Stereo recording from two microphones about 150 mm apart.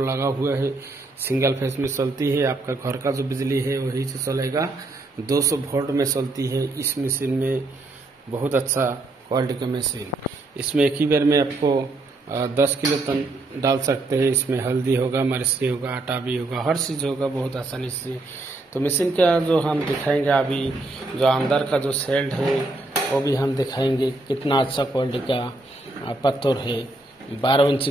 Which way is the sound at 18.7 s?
15° left (ahead or behind).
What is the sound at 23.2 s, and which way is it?
A man's voice, 20° left (ahead or behind).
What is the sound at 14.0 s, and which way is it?
A man's voice, 15° right (ahead or behind).